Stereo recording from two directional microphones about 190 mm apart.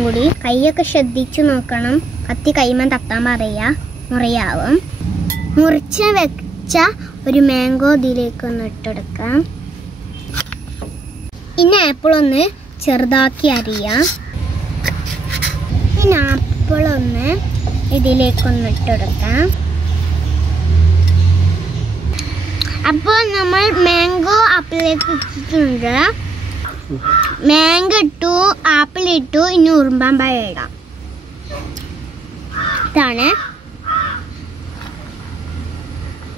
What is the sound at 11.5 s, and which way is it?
A child's voice, 30° left (ahead or behind).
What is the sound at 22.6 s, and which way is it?
Speech, centre (ahead or behind).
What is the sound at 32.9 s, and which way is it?
Speech, 5° right (ahead or behind).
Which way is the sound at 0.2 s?
10° left (ahead or behind).